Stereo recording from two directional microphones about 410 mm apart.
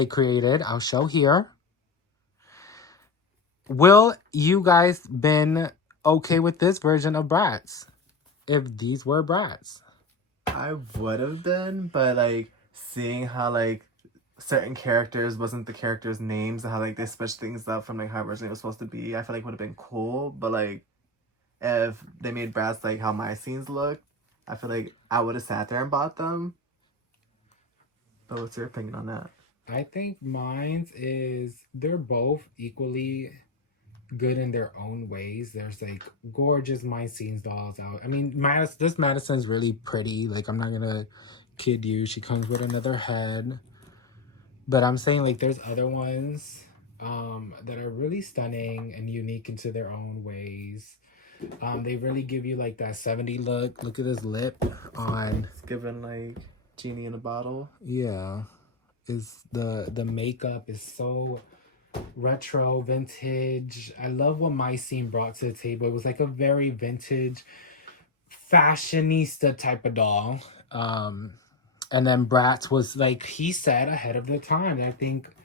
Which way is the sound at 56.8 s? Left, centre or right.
Centre.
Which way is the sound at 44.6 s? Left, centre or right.
Centre.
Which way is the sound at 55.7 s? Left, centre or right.
Centre.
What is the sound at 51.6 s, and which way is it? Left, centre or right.
Speech, left.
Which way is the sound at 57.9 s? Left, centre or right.
Centre.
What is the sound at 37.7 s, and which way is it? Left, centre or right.
Speech, centre.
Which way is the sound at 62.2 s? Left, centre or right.
Left.